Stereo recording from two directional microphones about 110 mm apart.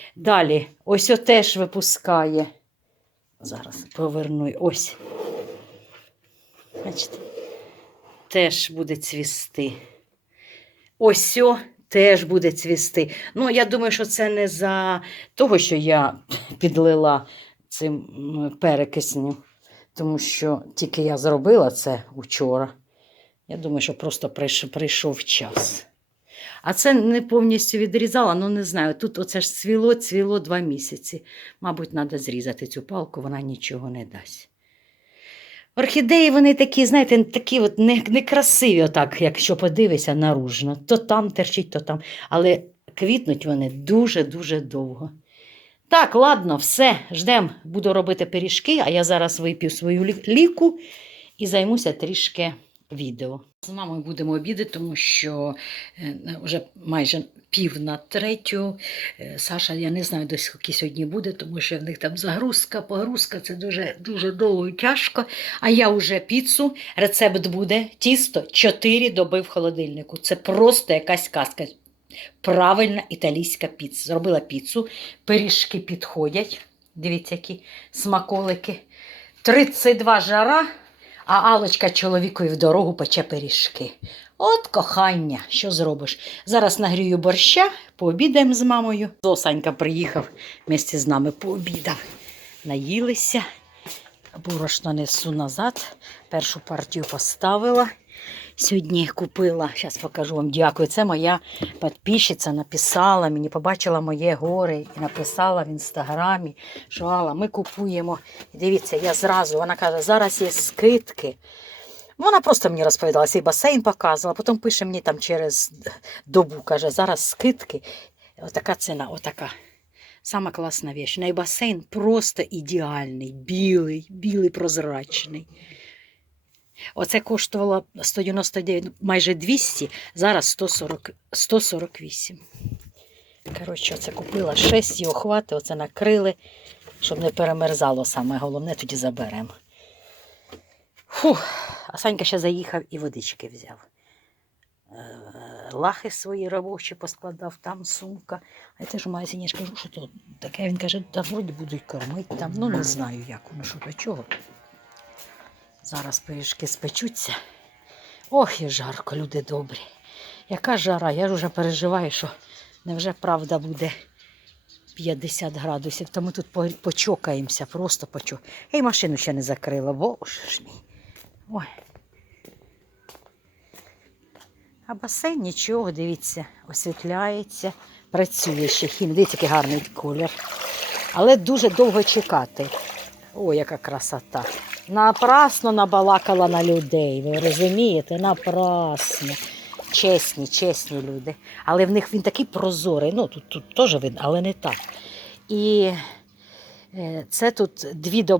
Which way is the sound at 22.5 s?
15° left (ahead or behind).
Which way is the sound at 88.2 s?
5° left (ahead or behind).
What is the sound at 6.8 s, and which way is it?
Speech, 30° left (ahead or behind).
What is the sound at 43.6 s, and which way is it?
Speech, centre (ahead or behind).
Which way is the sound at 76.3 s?
15° left (ahead or behind).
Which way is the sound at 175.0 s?
15° left (ahead or behind).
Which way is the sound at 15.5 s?
40° left (ahead or behind).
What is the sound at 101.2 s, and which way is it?
Speech, 40° left (ahead or behind).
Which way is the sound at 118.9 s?
15° left (ahead or behind).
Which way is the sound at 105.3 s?
30° left (ahead or behind).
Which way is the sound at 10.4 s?
25° left (ahead or behind).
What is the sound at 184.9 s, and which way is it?
Speech, 25° left (ahead or behind).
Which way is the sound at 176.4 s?
20° left (ahead or behind).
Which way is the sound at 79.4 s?
30° left (ahead or behind).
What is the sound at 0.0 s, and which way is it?
Speech, 15° left (ahead or behind).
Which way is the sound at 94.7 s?
15° left (ahead or behind).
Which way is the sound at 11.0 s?
15° left (ahead or behind).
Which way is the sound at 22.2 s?
35° left (ahead or behind).